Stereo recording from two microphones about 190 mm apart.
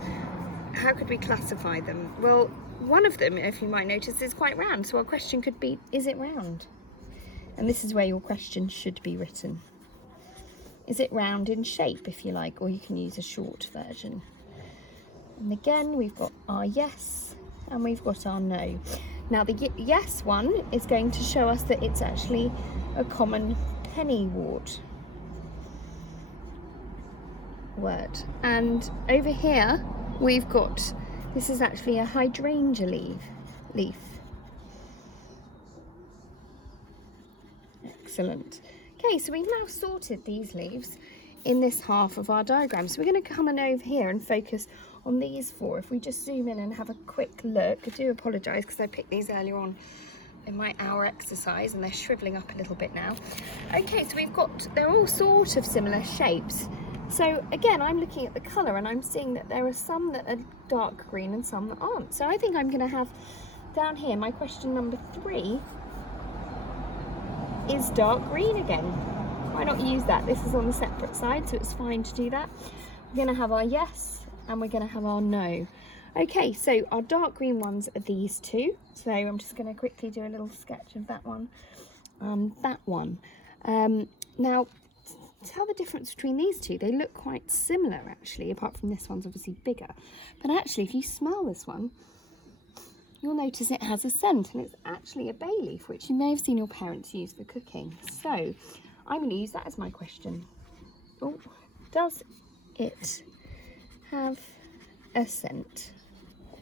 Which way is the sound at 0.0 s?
60° left (ahead or behind).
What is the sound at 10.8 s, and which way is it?
A woman's voice, 45° left (ahead or behind).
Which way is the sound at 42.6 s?
50° left (ahead or behind).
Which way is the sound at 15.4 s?
45° left (ahead or behind).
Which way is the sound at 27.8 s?
45° left (ahead or behind).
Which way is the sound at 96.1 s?
25° left (ahead or behind).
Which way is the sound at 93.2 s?
20° left (ahead or behind).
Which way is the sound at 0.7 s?
60° left (ahead or behind).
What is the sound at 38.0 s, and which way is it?
A woman's voice, 40° left (ahead or behind).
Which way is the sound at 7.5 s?
45° left (ahead or behind).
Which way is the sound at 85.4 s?
35° left (ahead or behind).